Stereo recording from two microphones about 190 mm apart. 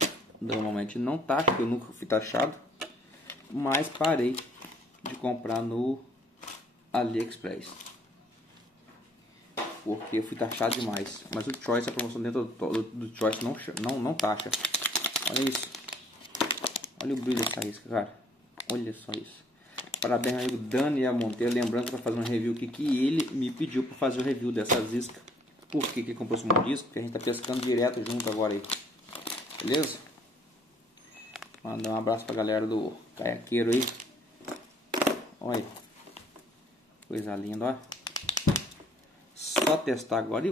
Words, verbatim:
Normalmente não tá, porque eu nunca fui taxado. Mas parei de comprar no AliExpress, porque eu fui taxado demais. Mas o Choice, a promoção dentro do, do, do Choice não, não, não taxa. Olha isso. Olha o brilho dessa isca, cara. Olha só isso. Parabéns, amigo Daniel Monteiro. Lembrando que eu tô fazendo um review aqui, que ele me pediu para fazer o review dessas iscas. Por que que comprou esse monte de isca? Porque a gente tá pescando direto junto agora aí. Beleza? Mandar um abraço pra galera do caiaqueiro aí. Olha. Coisa linda, ó. Só testar agora e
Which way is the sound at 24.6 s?
40° right (ahead or behind).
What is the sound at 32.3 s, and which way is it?
Speech, 20° left (ahead or behind).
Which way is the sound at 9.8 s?
10° left (ahead or behind).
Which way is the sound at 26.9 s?
15° left (ahead or behind).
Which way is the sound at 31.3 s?
Centre (ahead or behind).